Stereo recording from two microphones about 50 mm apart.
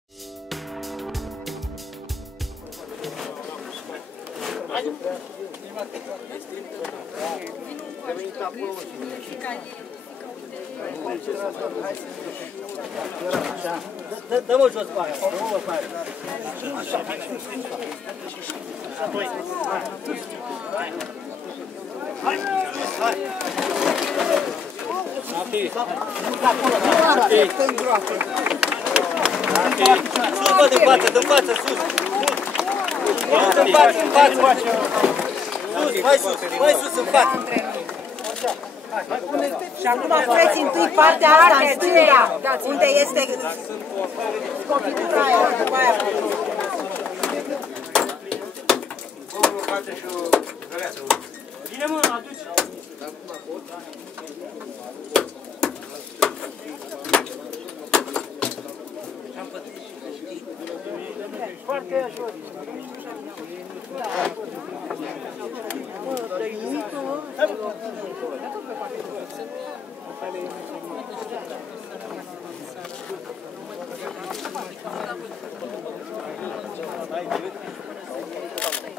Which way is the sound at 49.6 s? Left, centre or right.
Centre.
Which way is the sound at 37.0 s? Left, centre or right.
Right.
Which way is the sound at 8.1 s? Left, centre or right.
Left.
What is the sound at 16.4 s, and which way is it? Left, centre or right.
Speech, right.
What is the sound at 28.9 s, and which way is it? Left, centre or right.
Run, right.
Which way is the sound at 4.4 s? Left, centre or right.
Centre.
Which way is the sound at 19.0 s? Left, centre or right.
Right.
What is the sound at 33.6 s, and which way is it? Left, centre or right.
Speech, centre.